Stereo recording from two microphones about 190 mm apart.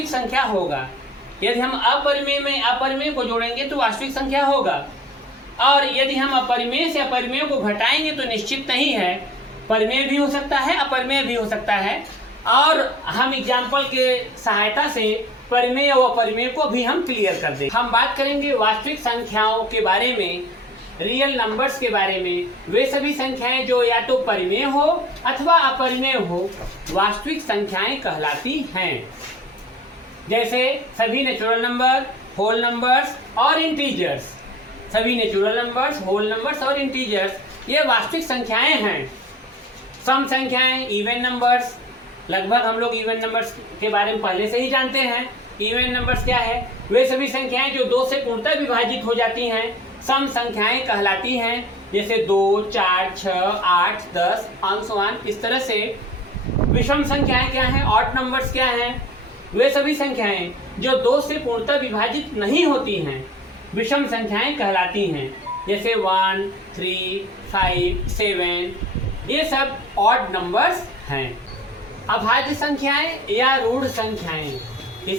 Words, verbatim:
संख्या होगा। यदि हम अपरिमेय में अपरिमेय को जोड़ेंगे तो वास्तविक संख्या होगा, और यदि हम अपरिमेय से अपरिमेय को घटाएंगे तो निश्चित नहीं है, परिमेय भी हो सकता है अपरिमेय भी हो सकता है। और हम एग्जाम्पल के सहायता से परिमेय और अपरिमेय को भी हम क्लियर कर देंगे। हम बात करेंगे वास्तविक संख्याओं के बारे में, रियल नंबर्स के बारे में। वे सभी संख्याएं जो या तो परिमेय हो अथवा अपरिमेय हो वास्तविक संख्याएं कहलाती हैं। जैसे सभी नेचुरल नंबर, होल नंबर्स और इंटीजर्स। सभी नेचुरल नंबर्स, होल नंबर्स और इंटीजर्स ये वास्तविक संख्याएं हैं। सम संख्याएं, इवन नंबर्स, लगभग हम लोग इवन नंबर्स के बारे में पहले से ही जानते हैं। इवन नंबर्स क्या है? वे सभी संख्याएं जो दो से पूर्णतः विभाजित हो जाती हैं सम संख्याएं कहलाती हैं। जैसे दो, चार, छः, आठ, दस, अंशवान, इस तरह से। विषम संख्याएं क्या हैं? ऑड नंबर्स क्या हैं? वे सभी संख्याएं जो दो से पूर्णतः विभाजित नहीं होती हैं विषम संख्याएं कहलाती हैं। जैसे वन, थ्री, फाइव, सेवन, ये सब ऑड नंबर्स हैं। अभाज्य संख्याएं या रूढ़ संख्याएं, इस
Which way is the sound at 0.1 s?
5° left (ahead or behind).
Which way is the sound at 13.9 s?
15° left (ahead or behind).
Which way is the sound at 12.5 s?
15° left (ahead or behind).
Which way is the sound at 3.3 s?
Centre (ahead or behind).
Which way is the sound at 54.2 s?
15° left (ahead or behind).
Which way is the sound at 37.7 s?
15° left (ahead or behind).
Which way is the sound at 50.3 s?
15° left (ahead or behind).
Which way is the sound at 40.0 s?
10° left (ahead or behind).